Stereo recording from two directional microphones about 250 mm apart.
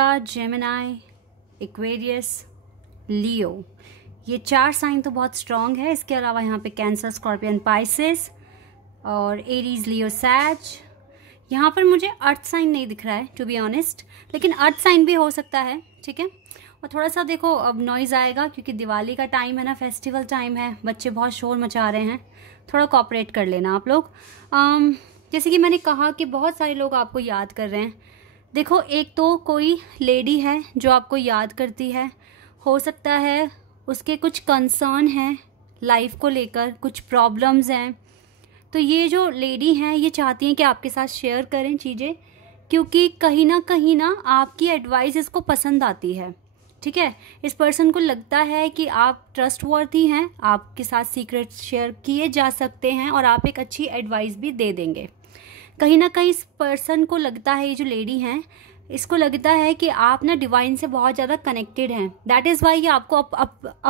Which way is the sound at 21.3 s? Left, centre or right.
Right.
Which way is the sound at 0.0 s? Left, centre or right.
Right.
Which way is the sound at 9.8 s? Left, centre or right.
Right.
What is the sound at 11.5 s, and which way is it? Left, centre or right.
A woman's voice, right.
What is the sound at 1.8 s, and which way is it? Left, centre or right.
A woman's voice, right.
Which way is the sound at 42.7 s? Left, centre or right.
Right.